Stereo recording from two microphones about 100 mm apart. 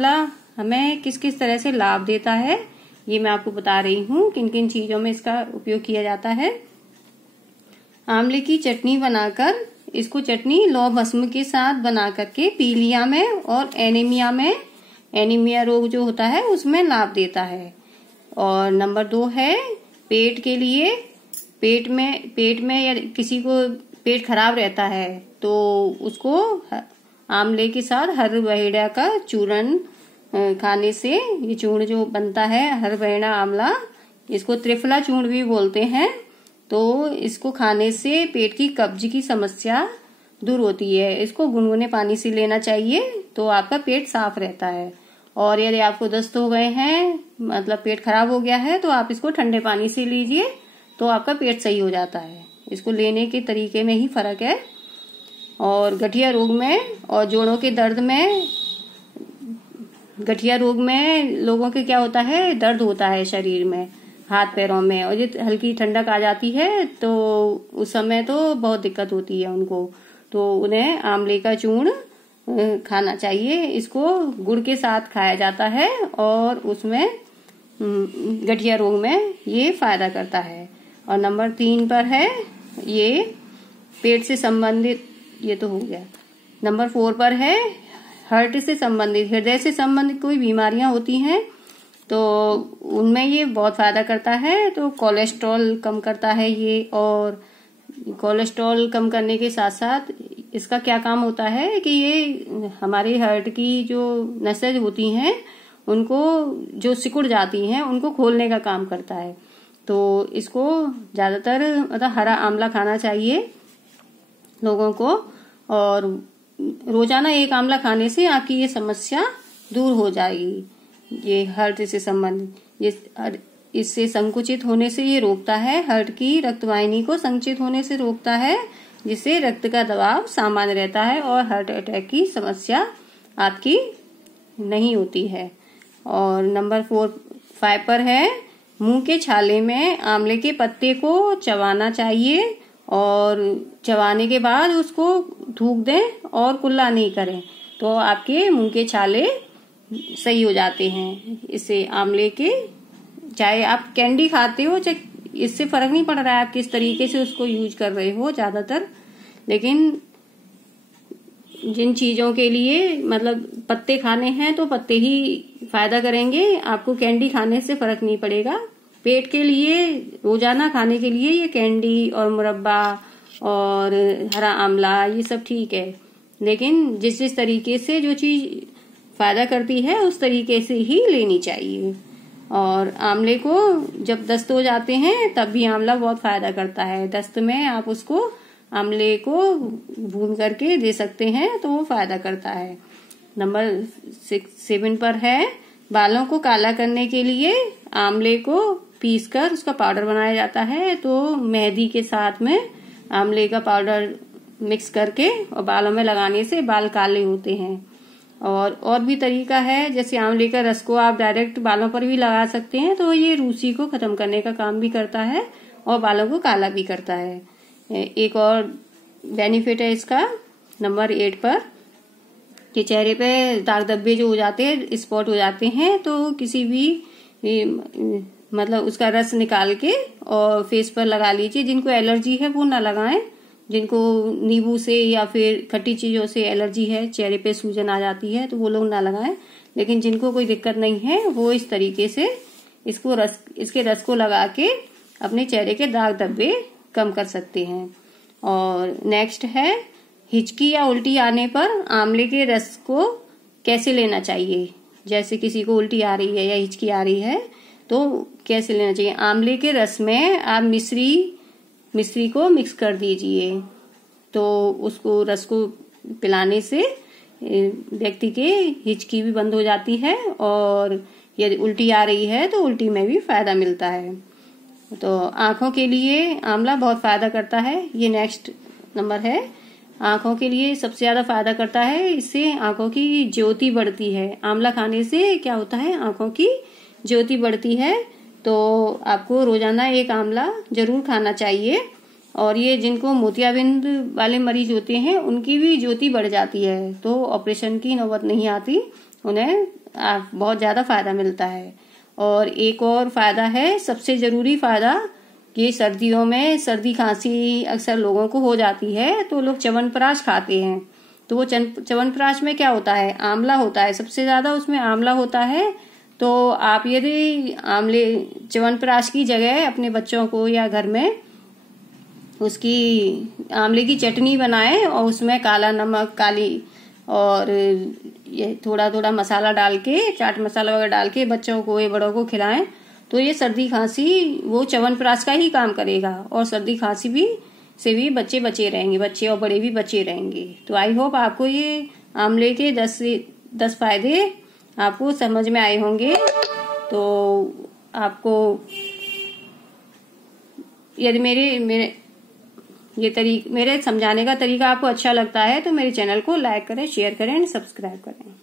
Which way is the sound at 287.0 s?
5° right (ahead or behind).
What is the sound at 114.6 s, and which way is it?
Speech, 5° right (ahead or behind).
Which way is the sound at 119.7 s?
Centre (ahead or behind).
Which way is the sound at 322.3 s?
Centre (ahead or behind).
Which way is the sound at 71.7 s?
5° right (ahead or behind).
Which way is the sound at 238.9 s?
5° right (ahead or behind).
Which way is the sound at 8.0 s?
5° right (ahead or behind).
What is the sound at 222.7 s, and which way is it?
Speech, 10° right (ahead or behind).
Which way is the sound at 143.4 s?
5° right (ahead or behind).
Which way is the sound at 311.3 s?
10° right (ahead or behind).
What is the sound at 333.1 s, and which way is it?
Speech, centre (ahead or behind).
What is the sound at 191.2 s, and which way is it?
A woman's voice, 5° right (ahead or behind).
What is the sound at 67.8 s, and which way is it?
Speech, 5° right (ahead or behind).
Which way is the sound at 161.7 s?
15° right (ahead or behind).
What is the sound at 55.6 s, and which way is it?
Speech, 10° right (ahead or behind).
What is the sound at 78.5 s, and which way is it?
Speech, centre (ahead or behind).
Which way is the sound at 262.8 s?
10° right (ahead or behind).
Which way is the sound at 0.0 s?
5° right (ahead or behind).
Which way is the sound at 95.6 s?
10° right (ahead or behind).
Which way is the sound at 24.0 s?
Centre (ahead or behind).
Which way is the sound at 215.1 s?
15° right (ahead or behind).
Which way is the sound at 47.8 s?
10° right (ahead or behind).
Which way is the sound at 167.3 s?
15° right (ahead or behind).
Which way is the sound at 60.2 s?
5° right (ahead or behind).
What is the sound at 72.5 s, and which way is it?
Speech, 5° right (ahead or behind).